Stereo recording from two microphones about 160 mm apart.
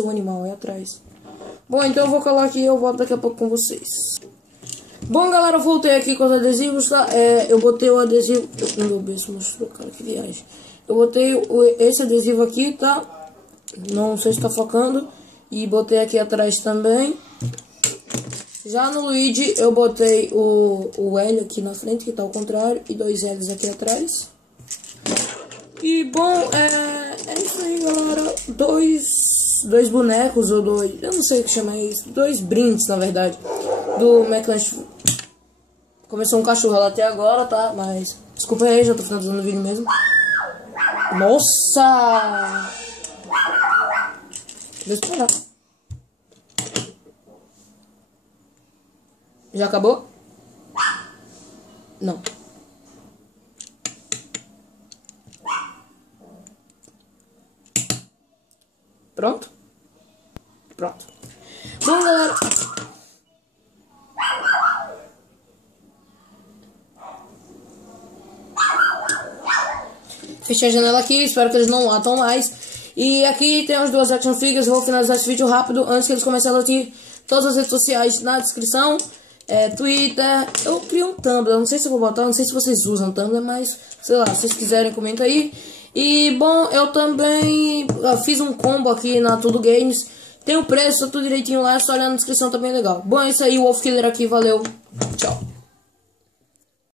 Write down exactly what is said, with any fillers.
o animal aí atrás. Bom, então eu vou colar aqui e eu volto daqui a pouco com vocês. Bom, galera, eu voltei aqui com os adesivos, tá? É, eu botei o adesivo... Eu, meu Deus, mostrou, cara, que viagem. Eu botei o, esse adesivo aqui, tá? Não sei se tá focando. E botei aqui atrás também. Já no Luigi, eu botei o, o L aqui na frente, que tá ao contrário. E dois L's aqui atrás. E, bom, é, é isso aí, galera. Dois, dois bonecos, ou dois... Eu não sei o que chamar isso. Dois brindes, na verdade. Do Mecânico. Começou um cachorro lá até agora, tá? Mas, desculpa aí, já tô finalizando o vídeo mesmo. Nossa! Deixa eu esperar. Já acabou? Não. Pronto? Pronto. Bom, galera. Fechei a janela aqui, espero que eles não latam mais. E aqui tem as duas action figures. Vou finalizar esse vídeo rápido antes que eles comecem a latir. Todas as redes sociais na descrição. É, Twitter. Eu criei um Tumblr, não sei se eu vou botar, não sei se vocês usam Tumblr, mas sei lá, se vocês quiserem, comenta aí. E bom, eu também eu fiz um combo aqui na Tudo Games. Tem o preço, tudo direitinho lá, é só olhar na descrição, também legal. Bom, é isso aí, o Wolf Killer aqui, valeu, tchau.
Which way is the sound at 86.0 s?
55° right (ahead or behind).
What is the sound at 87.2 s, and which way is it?
Music, 55° right (ahead or behind).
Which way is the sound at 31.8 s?
50° right (ahead or behind).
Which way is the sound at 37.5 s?
50° right (ahead or behind).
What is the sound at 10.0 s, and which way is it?
A woman's voice, 20° right (ahead or behind).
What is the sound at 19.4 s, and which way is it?
Speech, 20° right (ahead or behind).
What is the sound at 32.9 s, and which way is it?
Speech, 15° right (ahead or behind).